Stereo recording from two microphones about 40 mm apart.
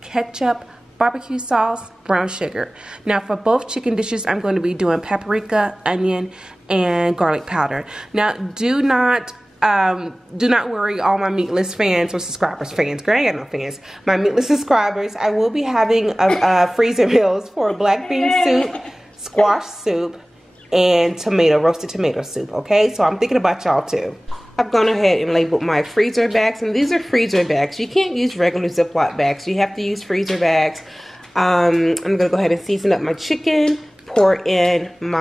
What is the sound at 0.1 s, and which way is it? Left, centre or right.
A woman's voice, centre.